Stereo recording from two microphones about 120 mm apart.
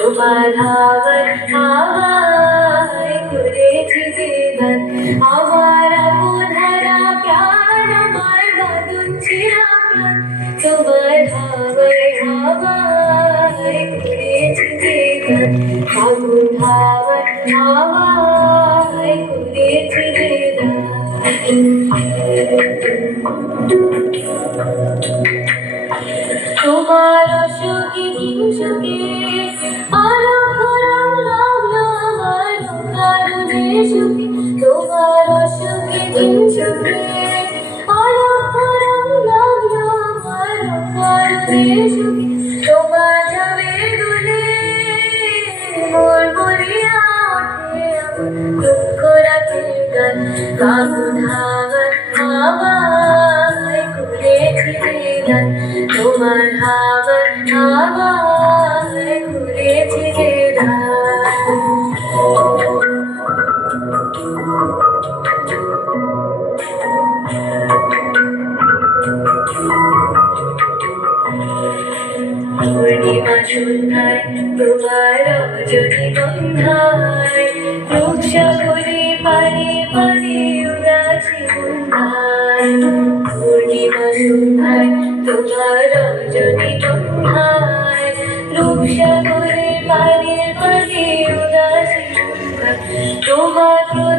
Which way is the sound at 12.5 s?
90° right.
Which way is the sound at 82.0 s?
20° right (ahead or behind).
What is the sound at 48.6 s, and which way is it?
Music, 35° right (ahead or behind).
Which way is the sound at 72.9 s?
65° right (ahead or behind).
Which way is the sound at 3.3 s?
80° right.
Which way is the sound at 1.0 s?
60° right (ahead or behind).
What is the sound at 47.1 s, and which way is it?
Child singing, 30° right (ahead or behind).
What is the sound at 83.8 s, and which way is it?
Music, 50° right (ahead or behind).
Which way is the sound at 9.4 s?
90° right.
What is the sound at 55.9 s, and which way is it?
Music, 40° right (ahead or behind).